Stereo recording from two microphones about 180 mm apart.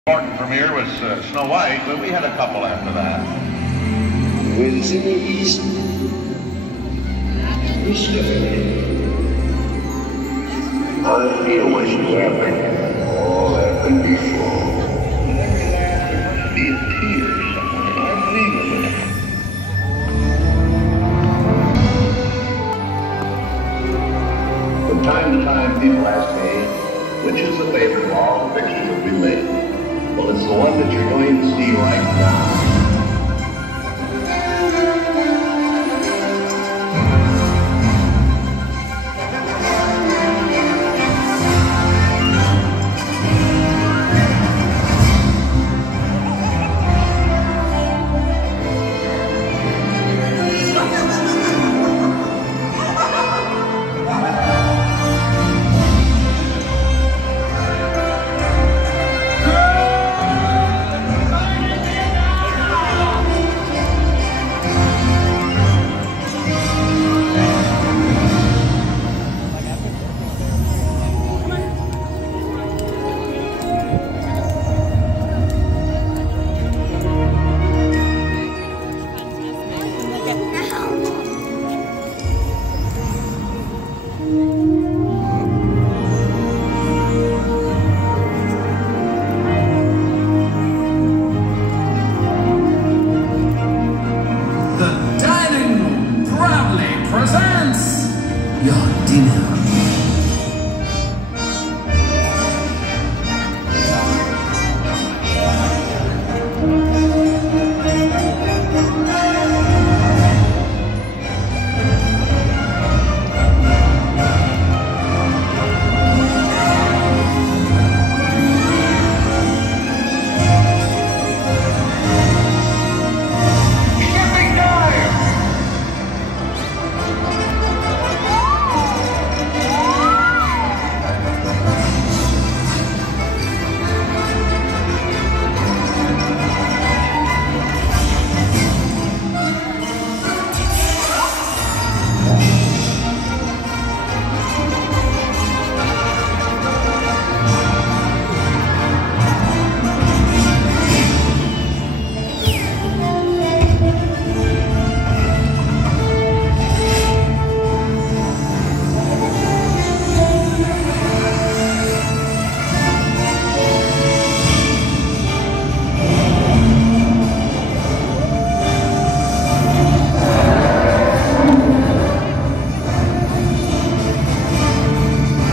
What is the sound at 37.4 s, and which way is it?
Music, 55° right (ahead or behind).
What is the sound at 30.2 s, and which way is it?
Speech, 50° right (ahead or behind).